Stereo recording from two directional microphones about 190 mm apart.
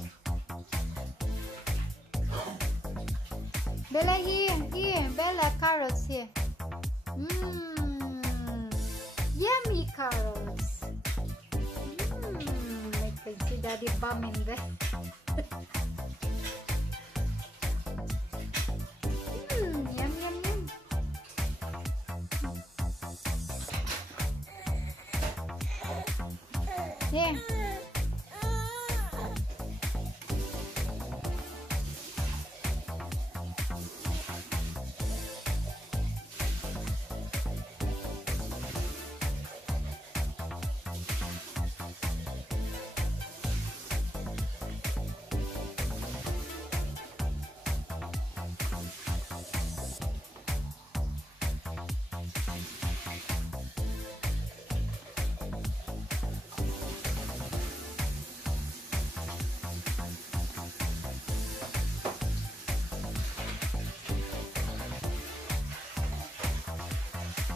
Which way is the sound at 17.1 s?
Centre (ahead or behind).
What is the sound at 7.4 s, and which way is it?
Music, 15° left (ahead or behind).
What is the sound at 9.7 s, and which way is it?
Music, 15° left (ahead or behind).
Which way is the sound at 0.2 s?
Centre (ahead or behind).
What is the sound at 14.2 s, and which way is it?
Music, 5° left (ahead or behind).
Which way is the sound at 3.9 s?
20° left (ahead or behind).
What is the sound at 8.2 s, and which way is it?
Music, centre (ahead or behind).